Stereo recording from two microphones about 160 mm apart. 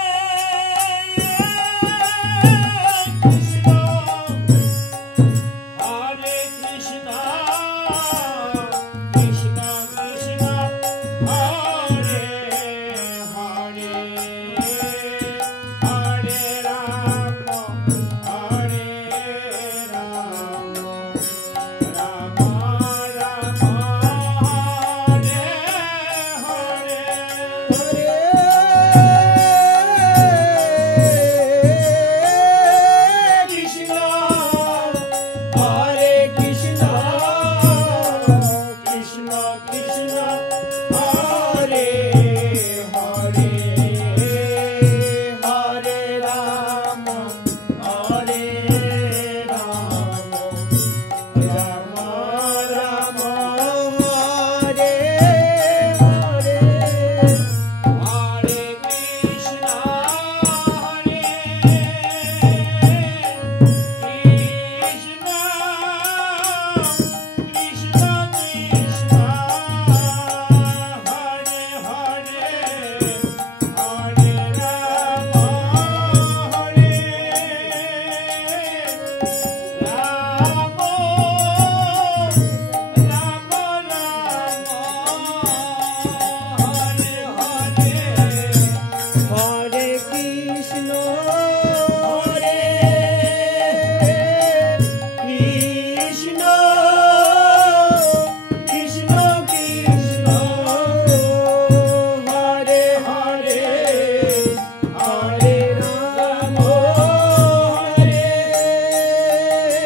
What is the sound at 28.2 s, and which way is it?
Music, 65° left (ahead or behind).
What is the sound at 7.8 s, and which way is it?
Music, 20° left (ahead or behind).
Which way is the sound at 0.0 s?
35° left (ahead or behind).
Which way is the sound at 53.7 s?
50° left (ahead or behind).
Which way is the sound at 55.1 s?
65° left (ahead or behind).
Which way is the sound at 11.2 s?
30° left (ahead or behind).